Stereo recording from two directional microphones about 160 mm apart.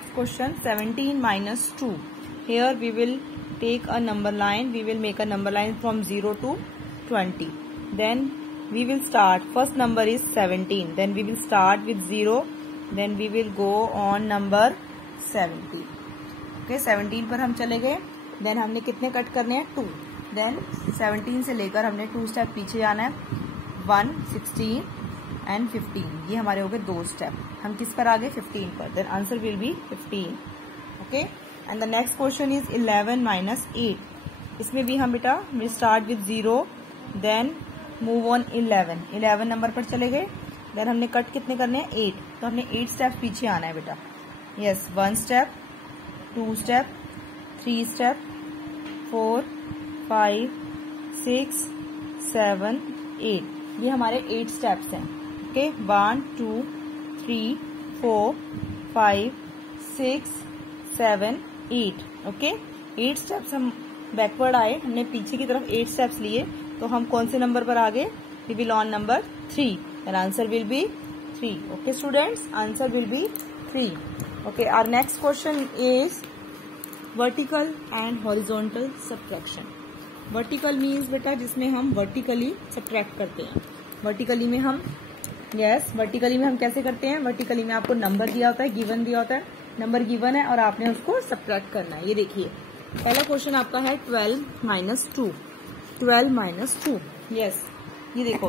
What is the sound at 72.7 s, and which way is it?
A woman's voice, 15° left (ahead or behind).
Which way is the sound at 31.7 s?
15° left (ahead or behind).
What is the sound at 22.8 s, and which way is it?
A woman's voice, 15° left (ahead or behind).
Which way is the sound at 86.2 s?
20° left (ahead or behind).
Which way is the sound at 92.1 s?
30° left (ahead or behind).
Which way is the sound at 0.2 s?
15° left (ahead or behind).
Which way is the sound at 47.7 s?
10° left (ahead or behind).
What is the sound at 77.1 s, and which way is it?
A woman's voice, 15° left (ahead or behind).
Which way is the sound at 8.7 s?
10° left (ahead or behind).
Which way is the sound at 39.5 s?
15° left (ahead or behind).